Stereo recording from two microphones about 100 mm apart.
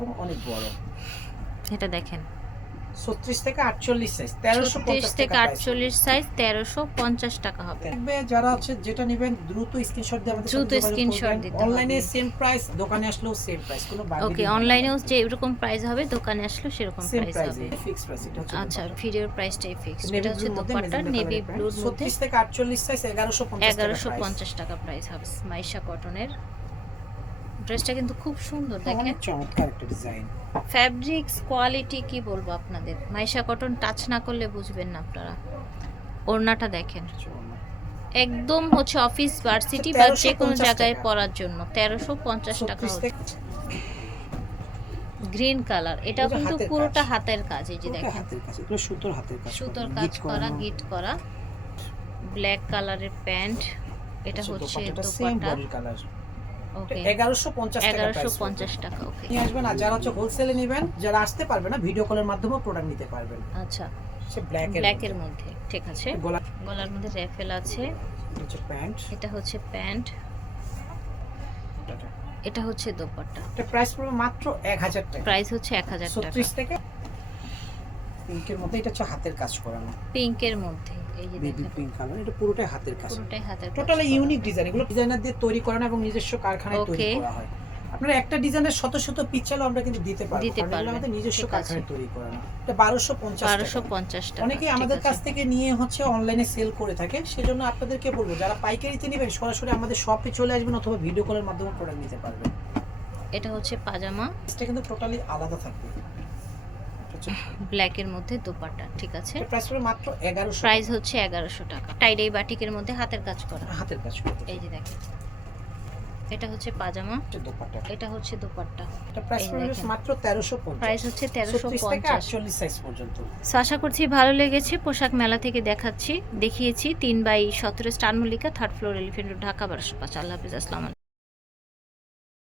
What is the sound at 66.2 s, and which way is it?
A woman's voice, 15° left (ahead or behind).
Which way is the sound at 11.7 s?
80° left.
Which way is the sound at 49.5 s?
10° right (ahead or behind).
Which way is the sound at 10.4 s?
Centre (ahead or behind).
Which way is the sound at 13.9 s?
15° left (ahead or behind).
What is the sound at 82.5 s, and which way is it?
Speech, 50° left (ahead or behind).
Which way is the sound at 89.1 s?
15° left (ahead or behind).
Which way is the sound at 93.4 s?
5° left (ahead or behind).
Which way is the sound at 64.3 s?
70° left (ahead or behind).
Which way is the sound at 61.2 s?
30° left (ahead or behind).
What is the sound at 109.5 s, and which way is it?
A woman's voice, 45° left (ahead or behind).